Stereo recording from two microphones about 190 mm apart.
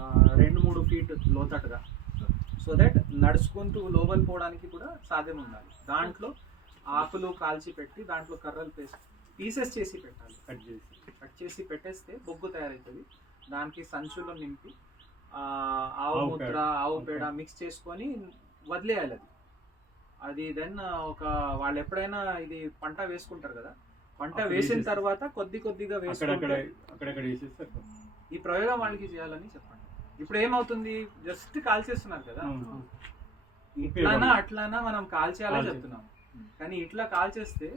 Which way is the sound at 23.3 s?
15° right (ahead or behind).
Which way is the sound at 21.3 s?
20° right (ahead or behind).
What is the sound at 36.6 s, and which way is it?
Speech, 5° right (ahead or behind).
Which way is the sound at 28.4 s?
15° right (ahead or behind).